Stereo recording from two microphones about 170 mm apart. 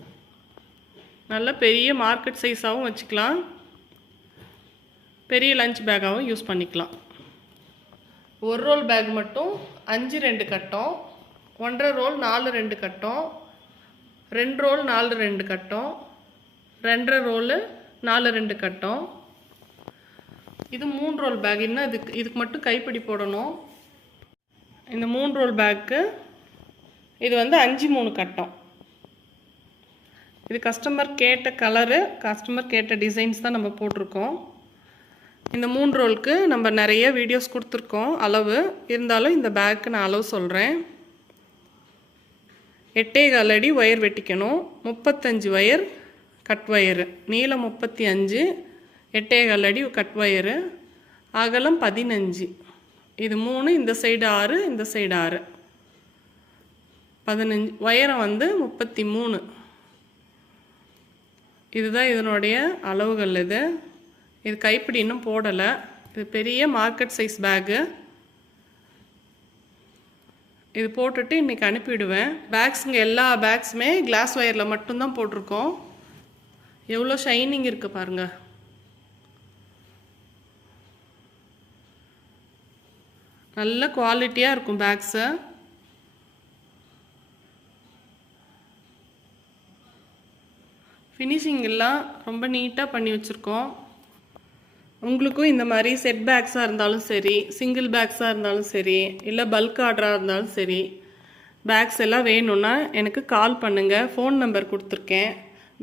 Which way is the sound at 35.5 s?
Centre (ahead or behind).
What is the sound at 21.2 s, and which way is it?
Speech, centre (ahead or behind).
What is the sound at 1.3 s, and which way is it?
A woman's voice, 5° right (ahead or behind).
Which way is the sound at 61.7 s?
5° left (ahead or behind).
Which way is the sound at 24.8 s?
5° right (ahead or behind).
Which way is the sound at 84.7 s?
Centre (ahead or behind).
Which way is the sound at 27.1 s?
Centre (ahead or behind).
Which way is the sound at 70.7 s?
5° left (ahead or behind).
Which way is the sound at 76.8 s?
5° left (ahead or behind).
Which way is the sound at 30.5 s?
5° right (ahead or behind).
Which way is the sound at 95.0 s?
Centre (ahead or behind).